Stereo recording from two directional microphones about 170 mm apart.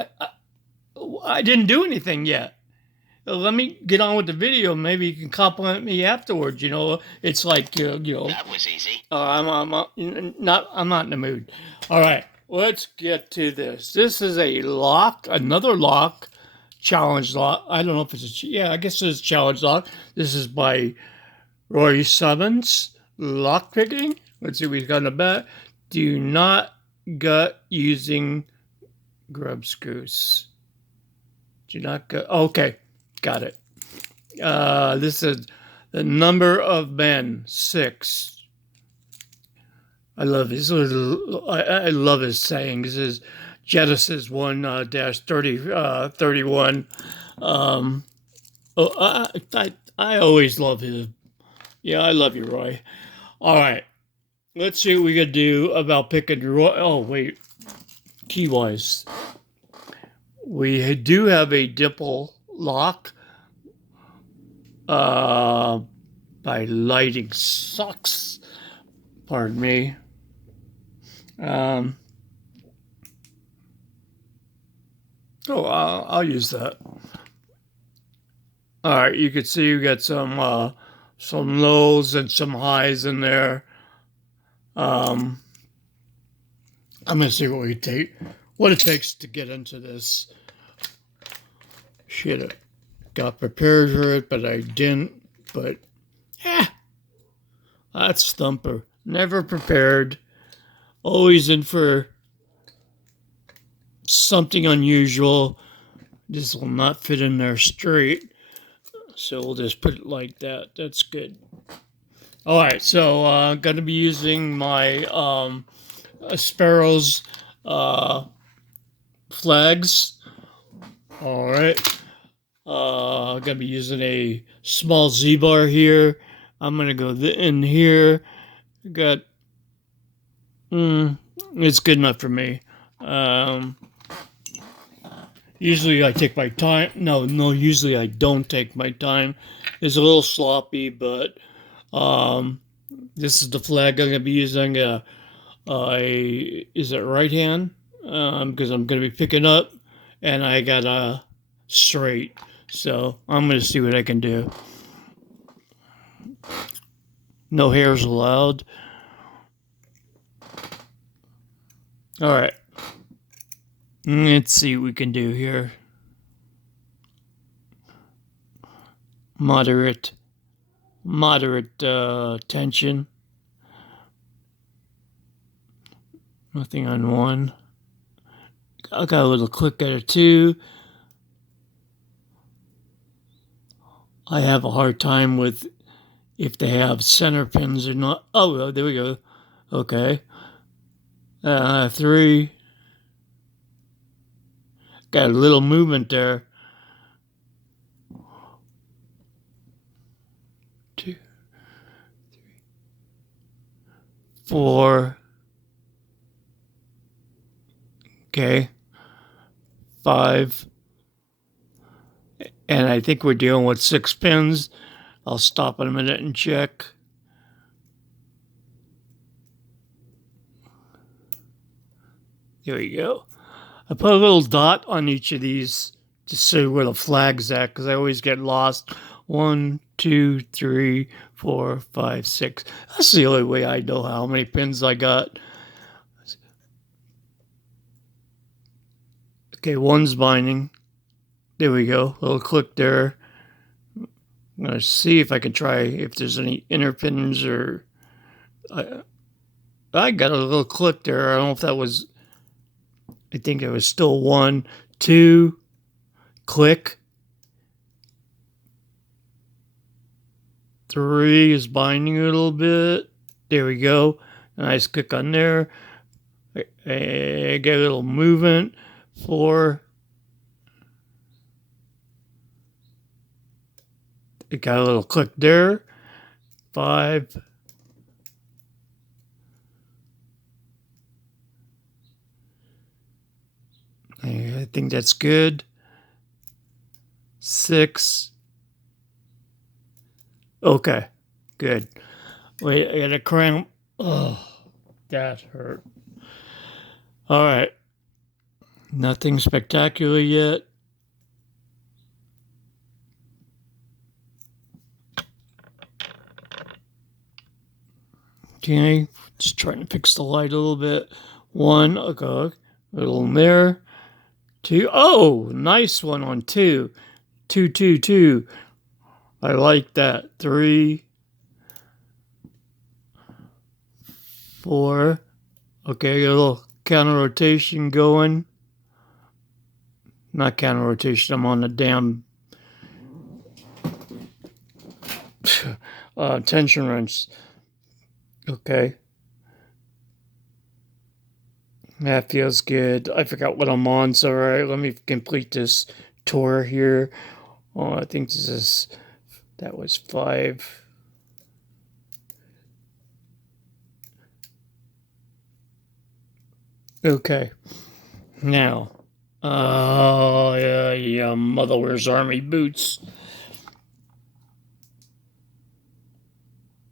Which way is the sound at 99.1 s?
25° left (ahead or behind).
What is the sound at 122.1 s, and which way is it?
Speech, 45° left (ahead or behind).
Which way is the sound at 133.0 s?
45° left (ahead or behind).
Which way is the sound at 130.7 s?
30° left (ahead or behind).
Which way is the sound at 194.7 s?
30° left (ahead or behind).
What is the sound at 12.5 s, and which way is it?
Speech, 30° left (ahead or behind).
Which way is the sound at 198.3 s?
25° left (ahead or behind).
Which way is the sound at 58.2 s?
35° left (ahead or behind).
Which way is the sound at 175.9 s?
35° left (ahead or behind).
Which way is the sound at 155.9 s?
40° left (ahead or behind).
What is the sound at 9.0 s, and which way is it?
Speech, 25° left (ahead or behind).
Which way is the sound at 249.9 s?
15° left (ahead or behind).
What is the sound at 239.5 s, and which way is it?
Speech, 15° left (ahead or behind).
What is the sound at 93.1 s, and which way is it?
Speech, 45° left (ahead or behind).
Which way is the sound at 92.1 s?
45° left (ahead or behind).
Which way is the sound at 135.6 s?
50° left (ahead or behind).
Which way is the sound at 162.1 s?
30° left (ahead or behind).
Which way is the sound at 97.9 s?
45° left (ahead or behind).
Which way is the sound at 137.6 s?
40° left (ahead or behind).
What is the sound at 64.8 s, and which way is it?
Groan, 15° left (ahead or behind).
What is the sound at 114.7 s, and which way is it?
Speech, 20° left (ahead or behind).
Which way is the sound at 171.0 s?
35° left (ahead or behind).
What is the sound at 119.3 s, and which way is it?
Speech, 30° left (ahead or behind).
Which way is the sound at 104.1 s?
40° left (ahead or behind).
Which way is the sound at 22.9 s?
20° left (ahead or behind).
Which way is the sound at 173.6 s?
35° left (ahead or behind).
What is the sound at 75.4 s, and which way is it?
Speech, 20° left (ahead or behind).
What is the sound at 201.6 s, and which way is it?
Whispering, 5° right (ahead or behind).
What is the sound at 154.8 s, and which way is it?
Purr, 35° left (ahead or behind).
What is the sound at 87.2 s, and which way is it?
Speech, 45° left (ahead or behind).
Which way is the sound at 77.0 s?
15° left (ahead or behind).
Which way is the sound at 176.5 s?
35° left (ahead or behind).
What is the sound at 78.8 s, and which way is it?
Speech, 20° left (ahead or behind).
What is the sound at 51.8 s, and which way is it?
Speech, 45° left (ahead or behind).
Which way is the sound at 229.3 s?
Centre (ahead or behind).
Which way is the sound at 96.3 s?
45° left (ahead or behind).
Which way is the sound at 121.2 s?
55° left (ahead or behind).